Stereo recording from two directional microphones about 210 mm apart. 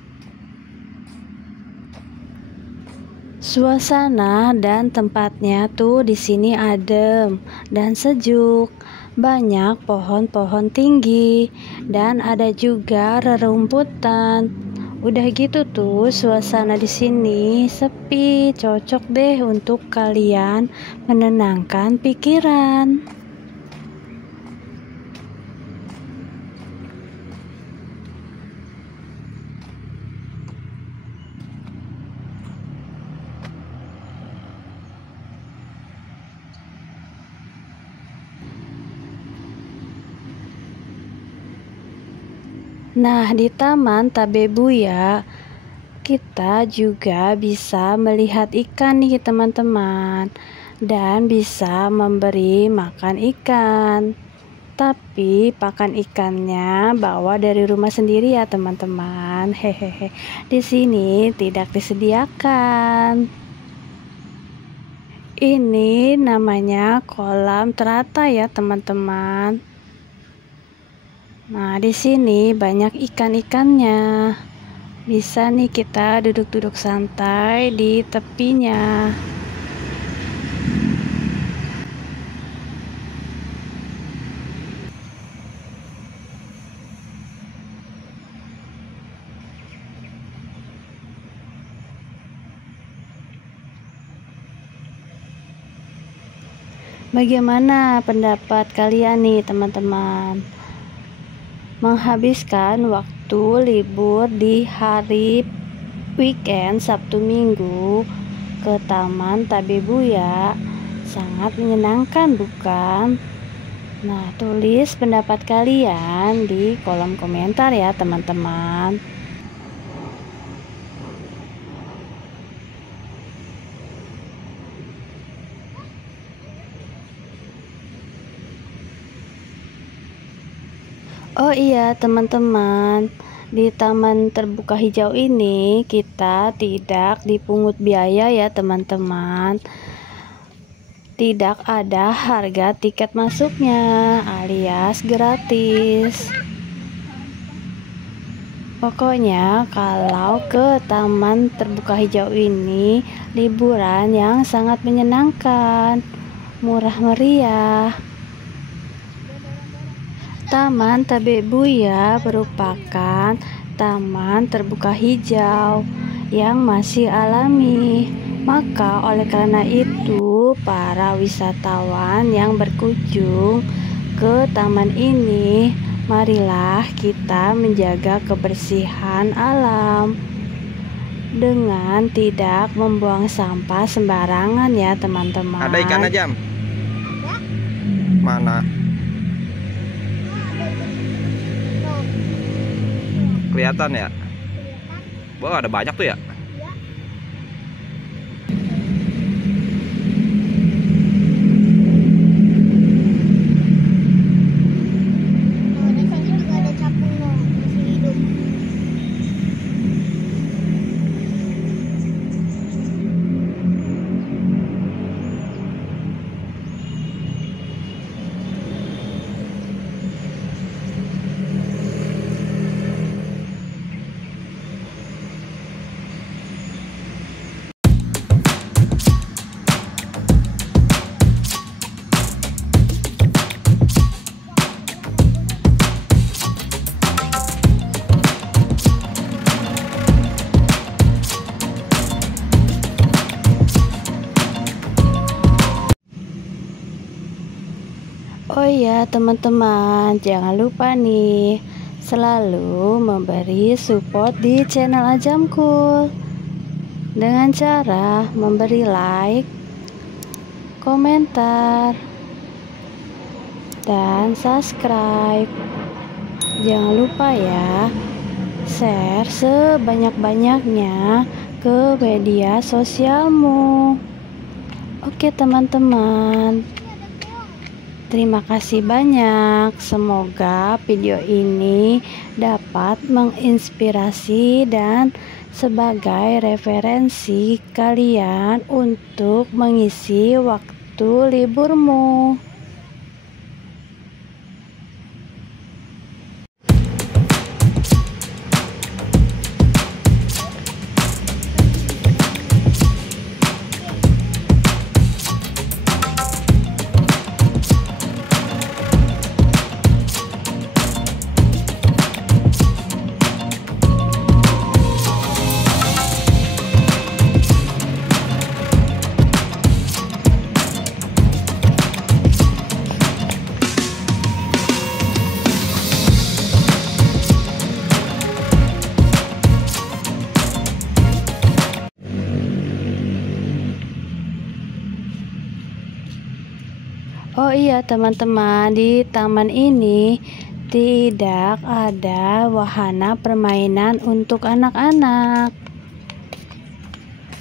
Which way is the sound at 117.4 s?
45° left (ahead or behind).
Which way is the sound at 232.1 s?
Centre (ahead or behind).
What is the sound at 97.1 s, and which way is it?
Speech, 40° left (ahead or behind).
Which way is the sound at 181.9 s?
45° left (ahead or behind).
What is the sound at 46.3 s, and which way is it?
A woman's voice, 45° left (ahead or behind).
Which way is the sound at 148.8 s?
40° left (ahead or behind).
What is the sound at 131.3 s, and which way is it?
A woman's voice, 45° left (ahead or behind).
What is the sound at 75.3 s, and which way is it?
Speech, 45° left (ahead or behind).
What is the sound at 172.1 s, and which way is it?
Music, 45° left (ahead or behind).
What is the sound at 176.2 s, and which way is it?
Music, 45° left (ahead or behind).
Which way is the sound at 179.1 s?
40° left (ahead or behind).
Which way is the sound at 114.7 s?
40° left (ahead or behind).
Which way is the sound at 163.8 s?
40° left (ahead or behind).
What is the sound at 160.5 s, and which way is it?
A woman's voice, 45° left (ahead or behind).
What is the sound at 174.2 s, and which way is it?
A woman's voice, 40° left (ahead or behind).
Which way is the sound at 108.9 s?
35° left (ahead or behind).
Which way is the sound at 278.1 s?
40° left (ahead or behind).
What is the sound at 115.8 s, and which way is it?
Speech, 40° left (ahead or behind).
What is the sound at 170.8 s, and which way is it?
A woman's voice, 40° left (ahead or behind).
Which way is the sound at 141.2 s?
40° left (ahead or behind).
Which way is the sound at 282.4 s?
45° left (ahead or behind).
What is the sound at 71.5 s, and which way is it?
Speech, 45° left (ahead or behind).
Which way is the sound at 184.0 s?
40° left (ahead or behind).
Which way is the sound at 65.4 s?
45° left (ahead or behind).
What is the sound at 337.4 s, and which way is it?
Speech, 45° left (ahead or behind).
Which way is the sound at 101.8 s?
40° left (ahead or behind).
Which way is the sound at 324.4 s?
Centre (ahead or behind).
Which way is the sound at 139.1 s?
40° left (ahead or behind).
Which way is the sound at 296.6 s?
Centre (ahead or behind).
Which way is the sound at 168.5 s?
45° left (ahead or behind).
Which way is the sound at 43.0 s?
45° left (ahead or behind).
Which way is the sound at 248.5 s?
45° left (ahead or behind).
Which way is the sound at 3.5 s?
45° left (ahead or behind).